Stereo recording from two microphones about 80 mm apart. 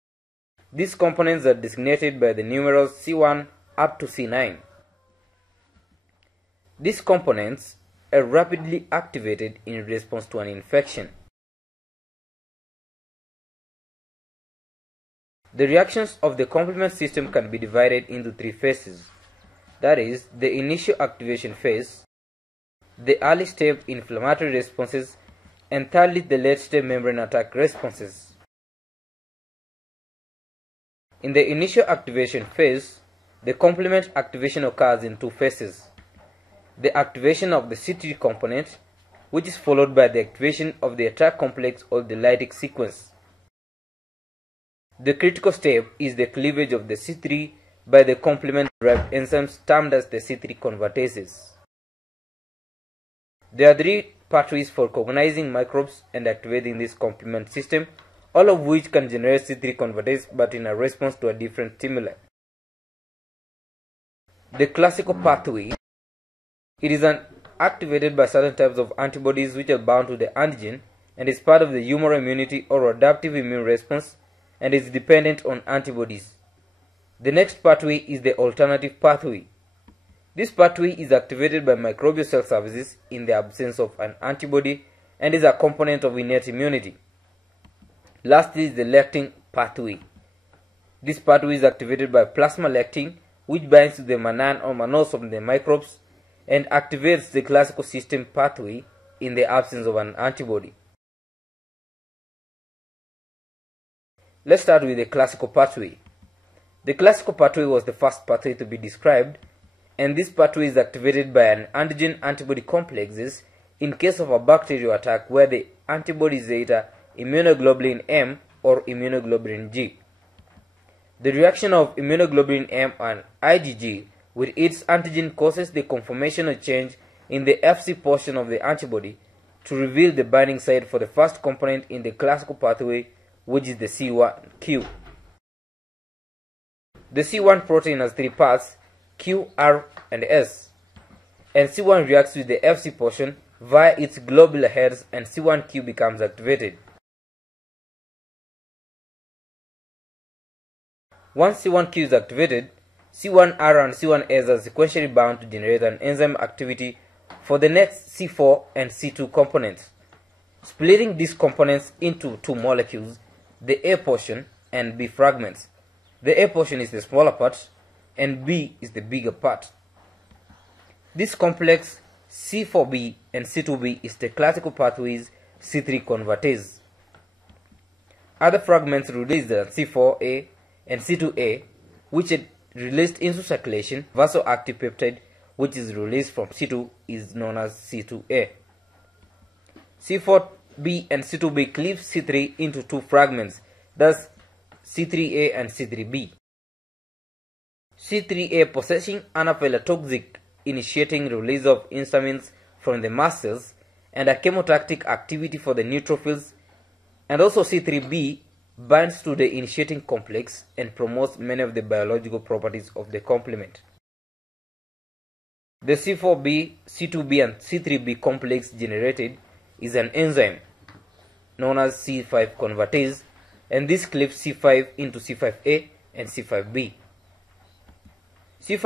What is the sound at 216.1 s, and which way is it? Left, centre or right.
Speech, centre.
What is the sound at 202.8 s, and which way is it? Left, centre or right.
Speech, centre.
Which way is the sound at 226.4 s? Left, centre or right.
Centre.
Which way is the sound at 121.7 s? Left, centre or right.
Centre.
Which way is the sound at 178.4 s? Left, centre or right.
Centre.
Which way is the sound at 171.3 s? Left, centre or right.
Centre.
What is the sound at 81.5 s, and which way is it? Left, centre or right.
Speech, centre.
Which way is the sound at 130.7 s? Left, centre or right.
Centre.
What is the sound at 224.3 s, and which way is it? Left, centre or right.
Speech, centre.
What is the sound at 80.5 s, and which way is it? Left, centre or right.
Speech, centre.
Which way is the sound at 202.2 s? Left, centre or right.
Centre.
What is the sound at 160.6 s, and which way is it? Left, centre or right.
Speech, centre.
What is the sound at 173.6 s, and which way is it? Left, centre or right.
Speech, centre.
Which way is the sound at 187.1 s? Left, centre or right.
Centre.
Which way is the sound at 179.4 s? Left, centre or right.
Right.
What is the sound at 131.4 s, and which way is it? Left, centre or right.
Speech, right.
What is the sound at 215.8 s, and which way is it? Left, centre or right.
Speech, centre.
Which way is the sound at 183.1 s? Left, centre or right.
Centre.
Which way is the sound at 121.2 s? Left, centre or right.
Centre.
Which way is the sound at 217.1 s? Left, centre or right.
Centre.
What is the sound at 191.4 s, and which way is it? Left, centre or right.
A man's voice, centre.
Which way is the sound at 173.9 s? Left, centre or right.
Centre.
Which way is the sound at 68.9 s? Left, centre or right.
Centre.